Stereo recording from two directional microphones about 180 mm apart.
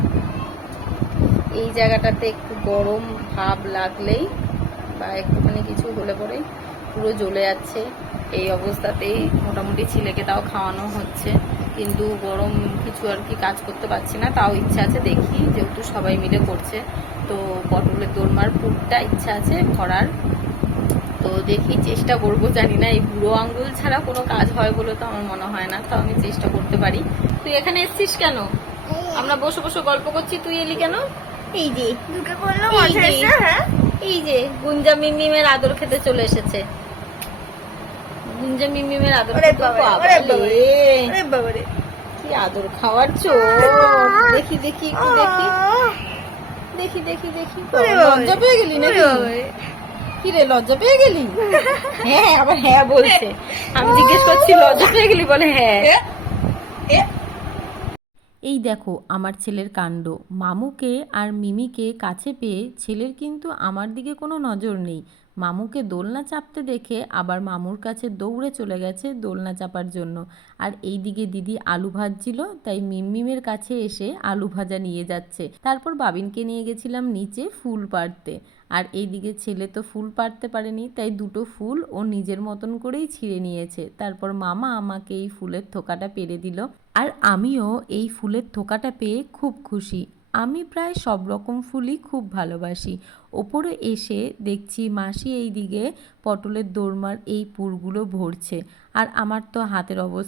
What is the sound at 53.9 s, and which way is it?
A woman's voice, 10° left (ahead or behind).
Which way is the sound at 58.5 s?
30° right (ahead or behind).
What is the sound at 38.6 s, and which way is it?
A woman's voice, 10° right (ahead or behind).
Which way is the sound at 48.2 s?
30° right (ahead or behind).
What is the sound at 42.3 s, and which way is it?
Speech, 20° right (ahead or behind).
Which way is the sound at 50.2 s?
30° right (ahead or behind).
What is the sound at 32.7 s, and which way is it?
Speech, centre (ahead or behind).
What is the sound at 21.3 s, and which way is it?
A woman's voice, centre (ahead or behind).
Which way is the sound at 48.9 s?
Centre (ahead or behind).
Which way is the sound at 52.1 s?
30° right (ahead or behind).